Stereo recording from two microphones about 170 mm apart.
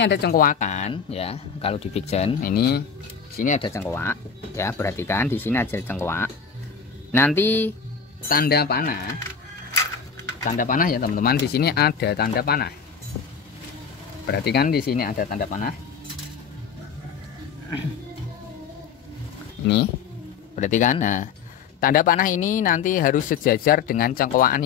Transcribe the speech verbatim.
Ada cengkoakan ya, kalau di Biggen ini sini ada cengkoak ya, perhatikan di sini ada cengkoak. Nanti tanda panah, tanda panah ya teman-teman, di sini ada tanda panah. Perhatikan di sini ada tanda panah. Ini perhatikan, nah tanda panah ini nanti harus sejajar dengan cengkoakan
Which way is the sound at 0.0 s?
75° left (ahead or behind).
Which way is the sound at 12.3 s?
65° left (ahead or behind).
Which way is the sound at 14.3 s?
75° left (ahead or behind).